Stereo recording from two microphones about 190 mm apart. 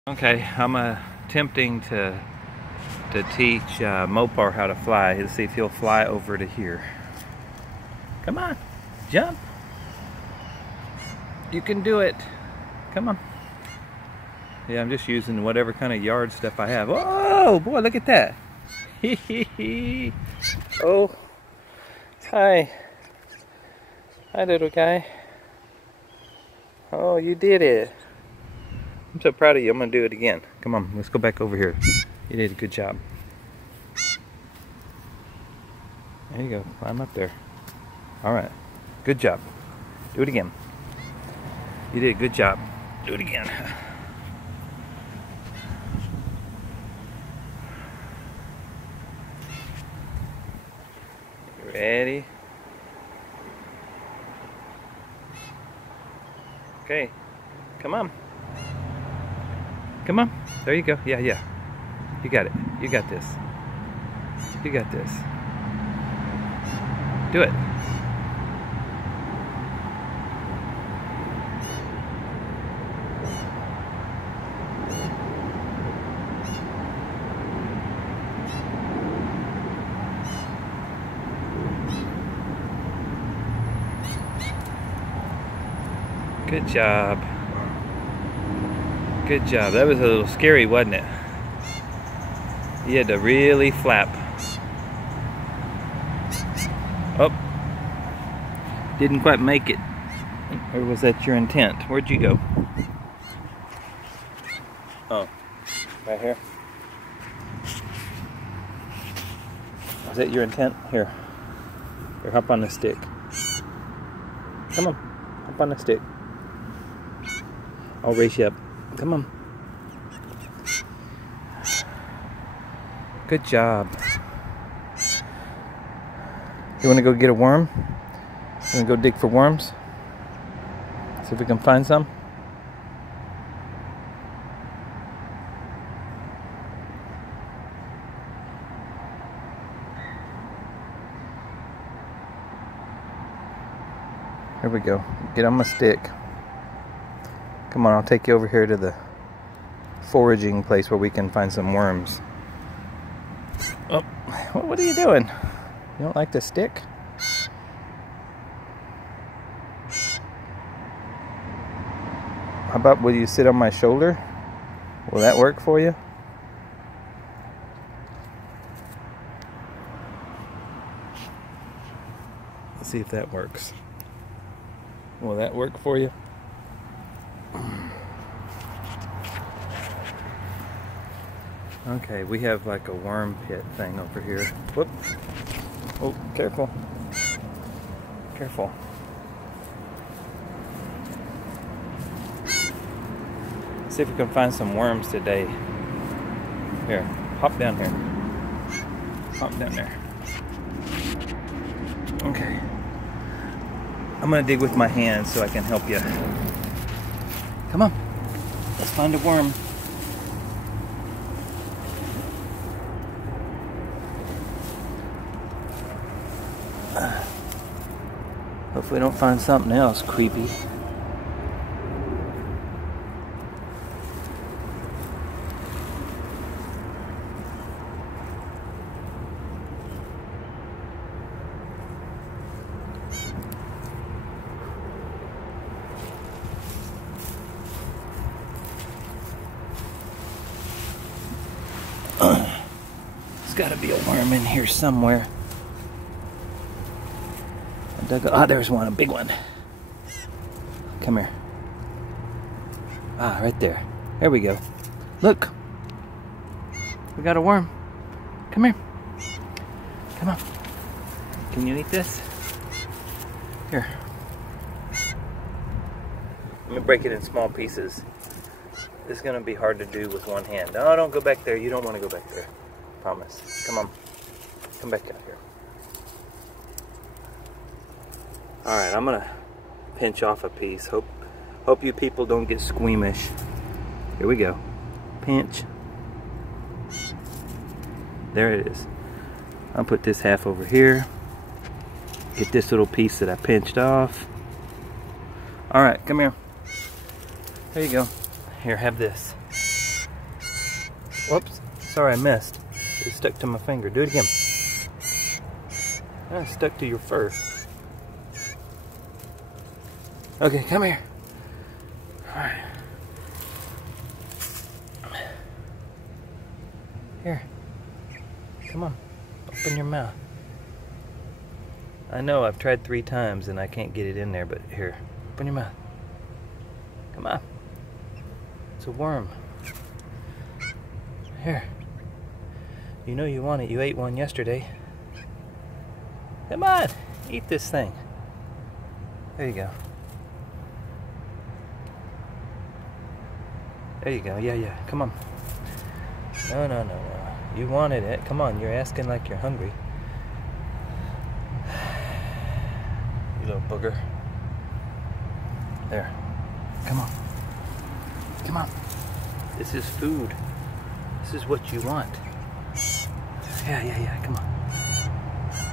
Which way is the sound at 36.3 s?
20° left (ahead or behind).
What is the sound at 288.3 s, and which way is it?
Speech, 10° right (ahead or behind).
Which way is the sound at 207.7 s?
15° right (ahead or behind).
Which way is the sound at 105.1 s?
30° left (ahead or behind).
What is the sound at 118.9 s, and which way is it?
Speech, 40° left (ahead or behind).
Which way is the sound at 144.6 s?
20° left (ahead or behind).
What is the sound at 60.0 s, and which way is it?
Speech, 5° left (ahead or behind).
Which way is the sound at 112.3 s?
35° left (ahead or behind).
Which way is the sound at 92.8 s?
Centre (ahead or behind).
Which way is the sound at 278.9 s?
15° right (ahead or behind).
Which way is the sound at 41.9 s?
15° left (ahead or behind).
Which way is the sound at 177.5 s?
20° left (ahead or behind).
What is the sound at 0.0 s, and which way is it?
Speech, 5° left (ahead or behind).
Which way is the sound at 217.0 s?
20° right (ahead or behind).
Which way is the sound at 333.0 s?
5° left (ahead or behind).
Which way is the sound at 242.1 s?
35° right (ahead or behind).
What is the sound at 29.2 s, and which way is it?
Speech, 10° left (ahead or behind).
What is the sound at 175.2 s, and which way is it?
Speech, 25° left (ahead or behind).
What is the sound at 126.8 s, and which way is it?
Speech, 20° left (ahead or behind).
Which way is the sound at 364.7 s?
5° right (ahead or behind).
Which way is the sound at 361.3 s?
5° right (ahead or behind).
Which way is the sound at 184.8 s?
15° left (ahead or behind).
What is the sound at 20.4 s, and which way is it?
Speech, 15° left (ahead or behind).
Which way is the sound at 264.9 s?
10° left (ahead or behind).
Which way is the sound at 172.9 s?
45° left (ahead or behind).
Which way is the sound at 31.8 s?
5° right (ahead or behind).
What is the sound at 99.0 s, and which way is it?
Speech, 5° left (ahead or behind).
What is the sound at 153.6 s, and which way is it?
Oink, 20° left (ahead or behind).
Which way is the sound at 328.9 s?
Centre (ahead or behind).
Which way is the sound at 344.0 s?
5° right (ahead or behind).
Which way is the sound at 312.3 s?
10° right (ahead or behind).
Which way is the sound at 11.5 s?
5° left (ahead or behind).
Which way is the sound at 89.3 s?
Centre (ahead or behind).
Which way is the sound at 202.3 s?
10° right (ahead or behind).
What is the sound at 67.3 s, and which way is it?
Speech, 5° left (ahead or behind).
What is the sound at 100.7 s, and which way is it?
Speech, 15° right (ahead or behind).